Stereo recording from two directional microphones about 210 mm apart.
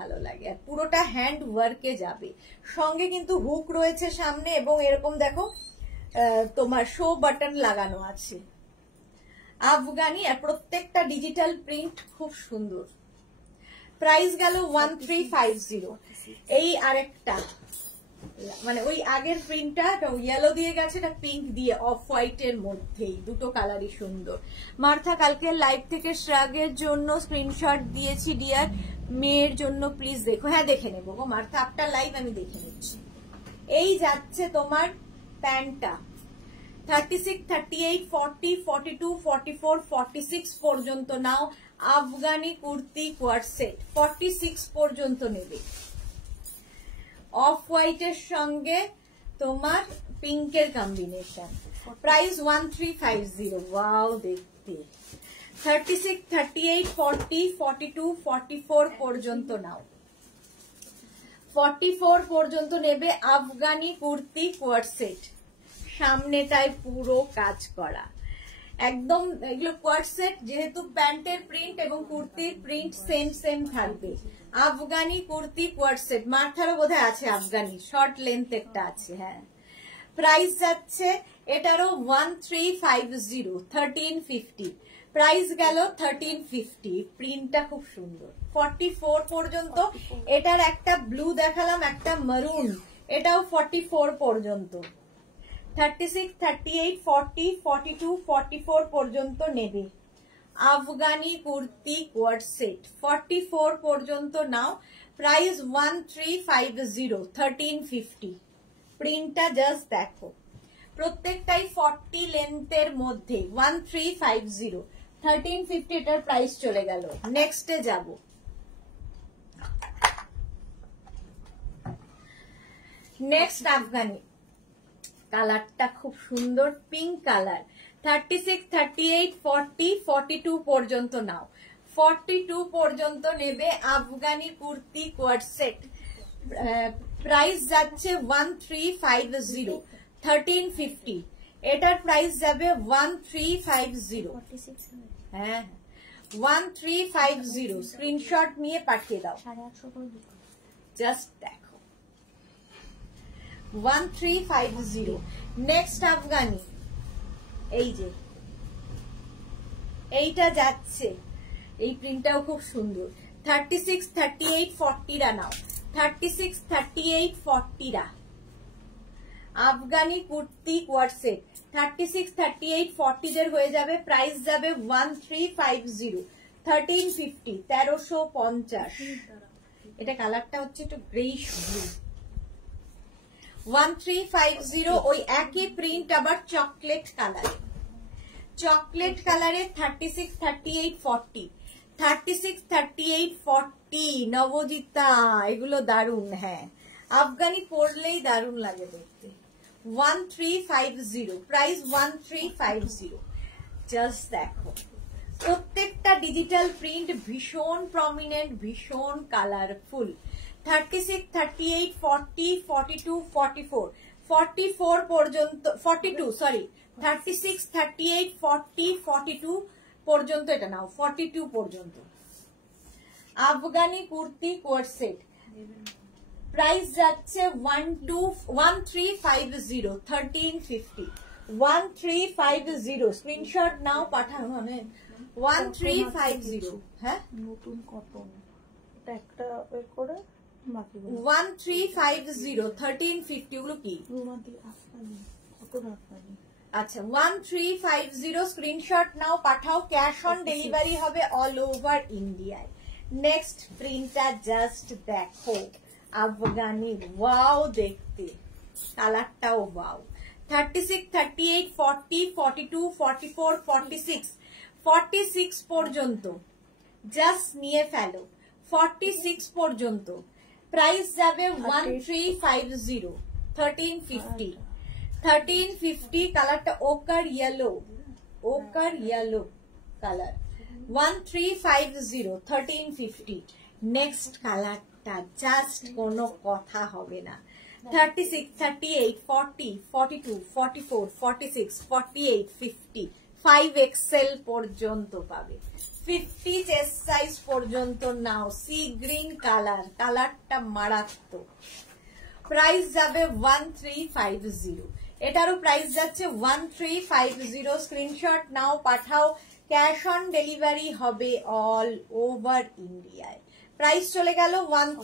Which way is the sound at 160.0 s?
20° left (ahead or behind).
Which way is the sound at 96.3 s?
15° left (ahead or behind).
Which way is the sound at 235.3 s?
20° left (ahead or behind).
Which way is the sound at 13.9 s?
20° left (ahead or behind).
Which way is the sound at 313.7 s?
15° left (ahead or behind).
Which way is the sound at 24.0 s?
25° left (ahead or behind).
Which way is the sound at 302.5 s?
20° left (ahead or behind).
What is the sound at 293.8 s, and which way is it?
A woman's voice, 20° left (ahead or behind).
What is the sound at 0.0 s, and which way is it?
A woman's voice, 20° left (ahead or behind).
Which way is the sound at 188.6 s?
20° left (ahead or behind).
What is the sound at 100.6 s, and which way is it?
A woman's voice, 20° left (ahead or behind).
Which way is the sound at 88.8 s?
20° left (ahead or behind).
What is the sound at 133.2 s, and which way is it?
A woman's voice, 15° left (ahead or behind).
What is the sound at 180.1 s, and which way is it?
A woman's voice, 20° left (ahead or behind).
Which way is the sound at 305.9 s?
20° left (ahead or behind).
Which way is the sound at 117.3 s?
20° left (ahead or behind).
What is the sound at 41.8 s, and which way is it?
A woman's voice, 20° left (ahead or behind).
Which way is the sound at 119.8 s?
10° left (ahead or behind).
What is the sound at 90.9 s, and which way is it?
A woman's voice, 15° left (ahead or behind).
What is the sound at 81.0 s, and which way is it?
A woman's voice, 15° left (ahead or behind).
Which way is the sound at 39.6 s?
20° left (ahead or behind).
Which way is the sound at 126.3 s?
20° left (ahead or behind).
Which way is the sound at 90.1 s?
15° left (ahead or behind).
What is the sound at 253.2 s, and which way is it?
A woman's voice, 20° left (ahead or behind).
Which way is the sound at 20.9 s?
20° left (ahead or behind).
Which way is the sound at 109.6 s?
25° left (ahead or behind).